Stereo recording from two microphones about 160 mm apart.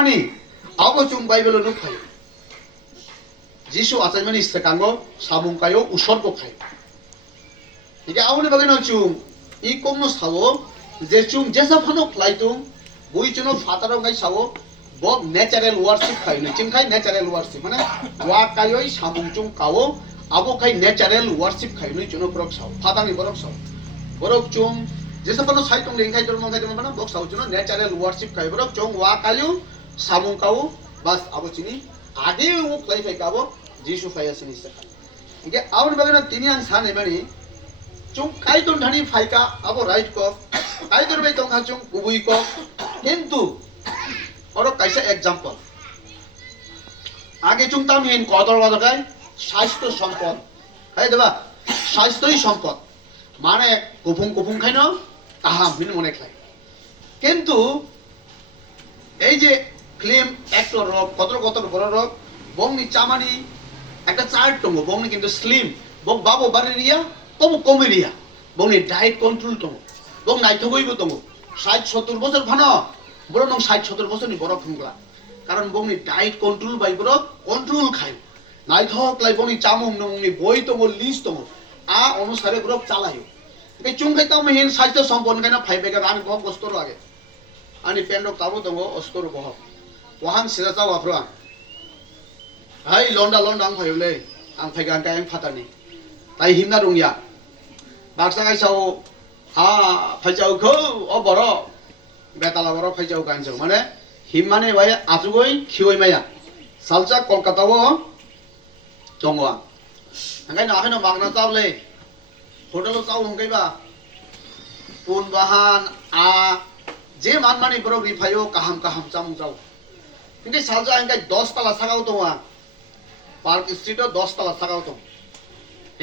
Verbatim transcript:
Ani, abo chung Bible no khai. Jisu asal mani sekango sabung kayo usor ko khai. Ika awne bagai no chung, I komo sawo, je chung jesa phano khai tung, bui chuno fataro ngai sawo, bo natural worship khai no, chung khai natural worship, mana wa kayo sabung chung kawo, abo khai natural worship khai no chuno borok sawo, fatani borok sawo, borok chung jesa phano sai tung leng khai tung ngai tung mana borok sawo chuno natural worship khai borok chung wa kayo sabung kawo, bas abo chini ade wo khai khai kawo, Jisu faya sini sekali. Ike awal bagai tini ang sana mani, chung kai ton dhani faika abo right ko, kai ton bai tong chung kubui ko, hintu, orang kaisa example. Age chung tam hin kotor wala kai, saisto sampod, kai deba, saisto i sampod. Mane kupung kupung kai no, aham hin mone kai. Hintu, এই যে film actor rock কত কত বড় rock বংনি চামানি একটা chart টঙ্গ বংনি কিন্তু slim বং বাবু বারেরিয়া কম কমেরিয়া বংনি diet control টঙ্গ বং নাইথ গইব টঙ্গ ষাট সত্তর বছর ভানো বড় নং ষাট সত্তর বছর নি বড় ফংলা কারণ বংনি ডায়েট কন্ট্রোল বাই বড় কন্ট্রোল খাই নাইথ ক্লাই বংনি চামং নংনি বই টঙ্গ লিস্ট টঙ্গ আ অনুসারে বড় চালায়ো এই চুংখাই তাও মেহিন স্বাস্থ্য সম্পন্ন কাইনা ফাইবেগা আমি বহু কষ্ট লাগে ani pendok tamu tongo ostor bohok wahang sida tawa pro hai londa londa ang phayule ang phaigan kai ang phatani tai himna rungya baksa kai sau ha phajau kho o boro betala boro phajau kan sau mane himmane bai ajugoi khioi maya salcha kolkata wo tongo angai na haino magna tawle hotel taw hongkai ba pun bahan a जे मान मानी बरो रिफायो kaham kaham चामु जाओ इनके सालजा इनका दस तला सगाओ तो वहाँ पार्क स्ट्रीट दस तला सगाओ तो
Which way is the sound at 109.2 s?
30° right (ahead or behind).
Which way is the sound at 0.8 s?
35° right (ahead or behind).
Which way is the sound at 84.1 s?
30° right (ahead or behind).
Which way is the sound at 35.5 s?
30° right (ahead or behind).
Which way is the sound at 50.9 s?
30° right (ahead or behind).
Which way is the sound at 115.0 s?
30° right (ahead or behind).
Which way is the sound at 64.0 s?
30° right (ahead or behind).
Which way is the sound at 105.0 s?
30° right (ahead or behind).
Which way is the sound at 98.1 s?
30° right (ahead or behind).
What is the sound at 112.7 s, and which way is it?
A man's voice, 30° right (ahead or behind).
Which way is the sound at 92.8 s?
30° right (ahead or behind).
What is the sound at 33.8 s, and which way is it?
A man's voice, 30° right (ahead or behind).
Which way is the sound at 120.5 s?
30° right (ahead or behind).